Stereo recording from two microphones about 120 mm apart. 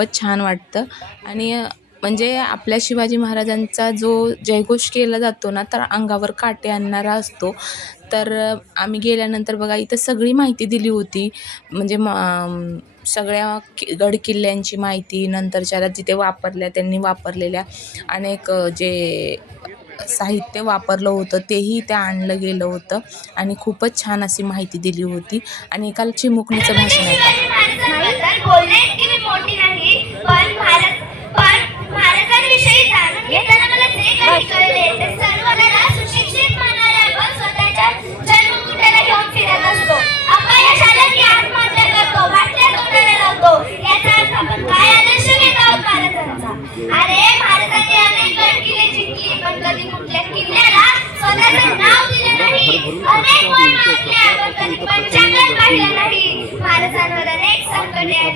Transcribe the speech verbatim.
खूपच छान वाटतं. आणि म्हणजे आपल्या शिवाजी महाराजांचा जो जयघोष केला जातो ना, तर अंगावर काटे आणणारा असतो. तर आम्ही गेल्यानंतर बघा इथं सगळी माहिती दिली होती, म्हणजे म सगळ्या कि गडकिल्ल्यांची माहिती, नंतरच्या जिथे वापरल्या त्यांनी वापरलेल्या अनेक जे साहित्य वापरलं होतं तेही त्या आणलं गेलं होतं आणि खूपच छान अशी माहिती दिली होती. आणि एकाल चिमुकणीचं भाषण आहे. महाराजांविषयी जाणून घेताना मला जे काही कळले ते सर्वांना सुशिक्षित मानणारे आपण स्वतःच्या जन्मकुटाला घेऊन फिरत असतो. अपयश आलं की आत्महत्या करतो, वाटल्या तोंडाला लावतो. याचा अर्थ आपण काय आदर्श घेत आहोत महाराजांचा? अरे महाराजांनी अनेक गडकिल्ले जिंकली, पण कधी कुठल्या किल्ल्याला स्वतःचं नाव दिलं नाही. अनेक वर मारले, पण कधी पंचांगण पाहिलं नाही. महाराजांवर अनेक संकटे आली.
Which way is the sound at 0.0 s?
40° left (ahead or behind).